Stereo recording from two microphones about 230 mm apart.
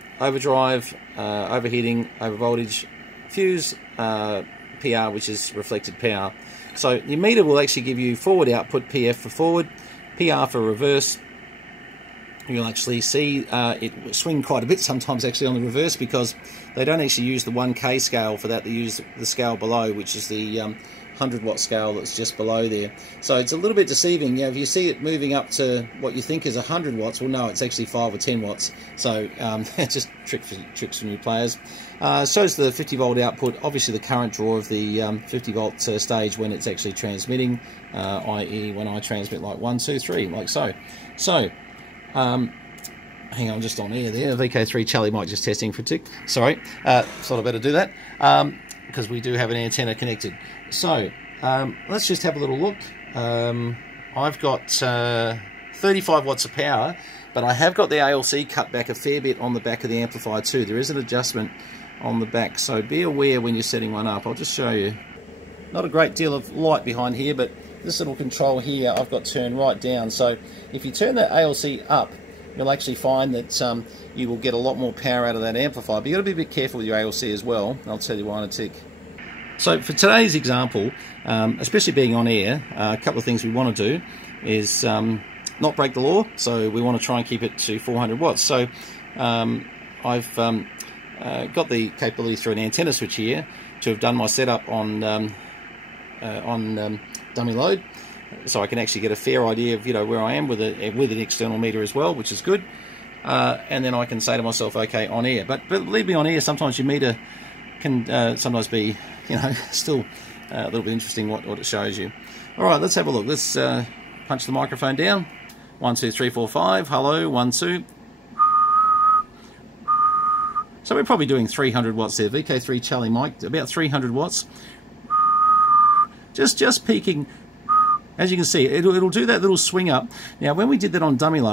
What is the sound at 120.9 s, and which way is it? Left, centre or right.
Speech, centre.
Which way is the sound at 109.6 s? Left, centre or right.
Centre.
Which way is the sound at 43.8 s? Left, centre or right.
Right.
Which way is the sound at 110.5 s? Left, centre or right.
Centre.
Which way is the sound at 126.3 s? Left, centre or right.
Centre.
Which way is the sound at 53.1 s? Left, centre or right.
Centre.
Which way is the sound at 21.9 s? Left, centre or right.
Centre.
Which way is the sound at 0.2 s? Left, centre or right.
Centre.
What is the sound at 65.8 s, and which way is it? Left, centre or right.
A man's voice, centre.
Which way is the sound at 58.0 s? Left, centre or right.
Centre.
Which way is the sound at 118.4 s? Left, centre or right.
Centre.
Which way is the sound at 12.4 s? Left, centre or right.
Centre.